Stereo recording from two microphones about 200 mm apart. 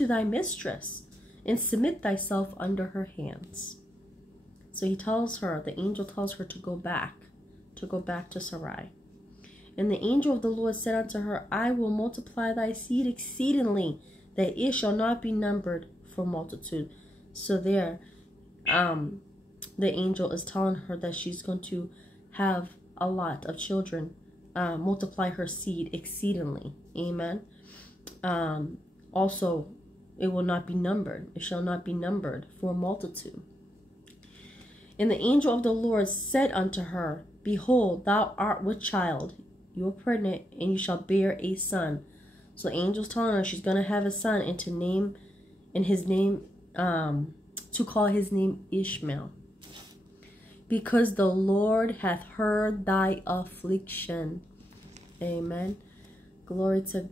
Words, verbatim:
to thy mistress and submit thyself under her hands. So he tells her, the angel tells her to go back, to go back to Sarai. And the angel of the Lord said unto her, I will multiply thy seed exceedingly, that it shall not be numbered for multitude. So there, um, the angel is telling her that she's going to have a lot of children, uh, multiply her seed exceedingly. Amen. Um, also, it will not be numbered. It shall not be numbered for multitude. And the angel of the Lord said unto her, Behold, thou art with child. You are pregnant, and you shall bear a son. So the angel's telling her she's going to have a son, and to name, and his name, um, to call his name Ishmael. Because the Lord hath heard thy affliction. Amen. Glory to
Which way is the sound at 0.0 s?
5° left (ahead or behind).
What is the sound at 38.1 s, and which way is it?
A woman's voice, 5° left (ahead or behind).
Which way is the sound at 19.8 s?
5° left (ahead or behind).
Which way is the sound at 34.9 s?
5° left (ahead or behind).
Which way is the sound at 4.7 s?
5° left (ahead or behind).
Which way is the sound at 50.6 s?
10° left (ahead or behind).